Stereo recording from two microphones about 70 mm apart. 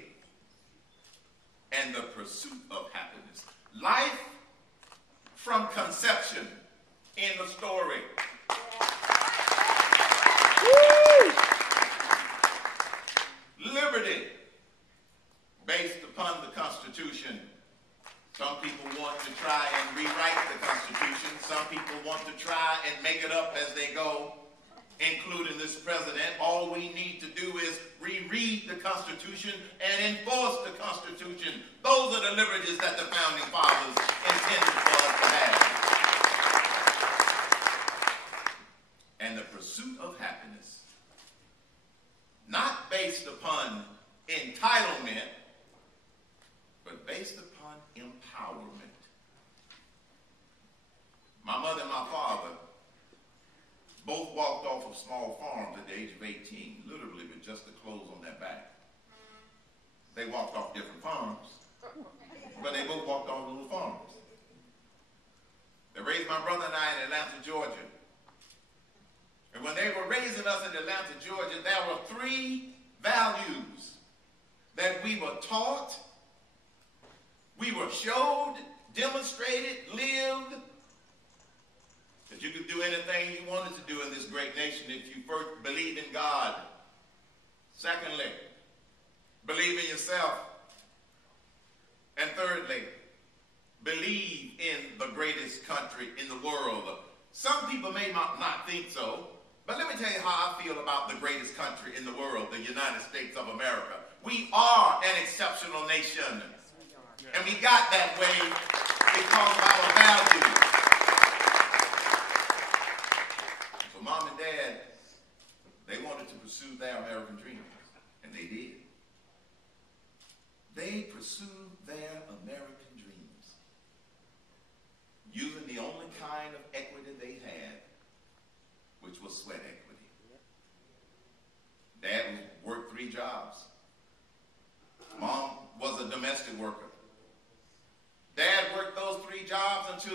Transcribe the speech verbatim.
and the pursuit of happiness. Life from conception in the story. Woo! Liberty based upon the Constitution. Some people want to try and rewrite the Constitution. Some people want to try and make it up as they go, including this president. All we need to do is reread the Constitution and enforce the Constitution. Those are the liberties that the Founding Fathers intended for us to have. And the pursuit of happiness, not based upon entitlement, but based upon empowerment. My mother and my father both walked off of small farms at the age of eighteen, literally with just the clothes on their back. They walked off different farms, but they both walked off little farms. They raised my brother and I in Atlanta, Georgia. And when they were raising us in Atlanta, Georgia, there were three values that we were taught, we were showed, demonstrated, lived, that you could do anything you wanted to do in this great nation if you first believed in God. Secondly, believe in yourself. And thirdly, believe in the greatest country in the world. Some people may not, not think so, but let me tell you how I feel about the greatest country in the world, the United States of America. We are an exceptional nation. Yes, we are. Yes. And we got that way because of our values. So mom and dad, they wanted to pursue their American dream, and they did. They pursued their American dreams using the only kind of equity they had, which was sweat equity. Dad worked three jobs. Mom was a domestic worker. Dad worked those three jobs until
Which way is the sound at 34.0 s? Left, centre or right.
Right.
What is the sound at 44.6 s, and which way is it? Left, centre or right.
A man's voice, centre.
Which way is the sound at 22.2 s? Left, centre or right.
Centre.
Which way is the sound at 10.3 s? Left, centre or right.
Left.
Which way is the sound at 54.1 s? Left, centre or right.
Right.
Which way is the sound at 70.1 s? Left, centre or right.
Centre.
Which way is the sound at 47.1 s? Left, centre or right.
Centre.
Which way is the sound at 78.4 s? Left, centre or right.
Centre.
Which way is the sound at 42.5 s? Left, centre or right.
Centre.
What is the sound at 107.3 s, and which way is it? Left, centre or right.
A man's voice, centre.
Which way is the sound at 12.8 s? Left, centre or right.
Left.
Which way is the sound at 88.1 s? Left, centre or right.
Centre.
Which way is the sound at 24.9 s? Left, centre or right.
Centre.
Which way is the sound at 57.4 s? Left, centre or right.
Right.